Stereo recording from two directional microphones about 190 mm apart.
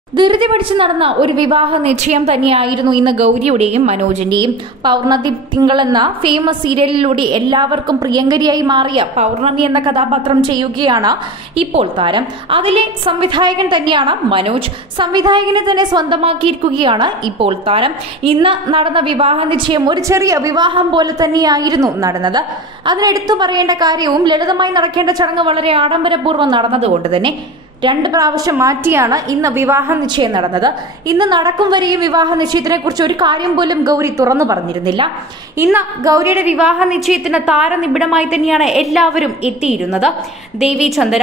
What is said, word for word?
ധൃതി പിടിച്ച് നടന്ന ഒരു വിവാഹ നിശ്ചയം തന്നെയായിരുന്നു ഇന്ന് ഗൗരിയുടെയും മനോജിന്റെയും. പൗർണമി തിങ്കൾ എന്ന ഫേമസ് സീരിയലിലൂടെ എല്ലാവർക്കും പ്രിയങ്കരിയായി മാറിയ പൗർണമി എന്ന കഥാപാത്രം ചെയ്യുകയാണ് ഇപ്പോൾ താരം. അതിലെ സംവിധായകൻ തന്നെയാണ് മനോജ്. സംവിധായകനെ തന്നെ സ്വന്തമാക്കിയിരിക്കുകയാണ് ഇപ്പോൾ താരം. ഇന്ന് നടന്ന വിവാഹ നിശ്ചയം ഒരു ചെറിയ വിവാഹം പോലെ തന്നെയായിരുന്നു നടന്നത്. അതിനെടുത്തു പറയേണ്ട കാര്യവും ലളിതമായി നടക്കേണ്ട ചടങ്ങ് വളരെ ആഡംബരപൂർവ്വം നടന്നതുകൊണ്ട് തന്നെ രണ്ട് പ്രാവശ്യം മാറ്റിയാണ് ഇന്ന് വിവാഹ നിശ്ചയം നടന്നത്. ഇന്ന് നടക്കും വരെയും വിവാഹ നിശ്ചയത്തിനെ കുറിച്ച് ഒരു കാര്യം പോലും ഗൗരി തുറന്നു പറഞ്ഞിരുന്നില്ല. ഇന്ന് ഗൗരിയുടെ വിവാഹ നിശ്ചയത്തിന് താരനിബിഡമായി തന്നെയാണ് എല്ലാവരും എത്തിയിരുന്നത്. ദേവി ചന്ദന,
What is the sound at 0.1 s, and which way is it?
A woman's voice, 25° right (ahead or behind).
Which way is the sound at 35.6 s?
10° right (ahead or behind).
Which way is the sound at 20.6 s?
25° right (ahead or behind).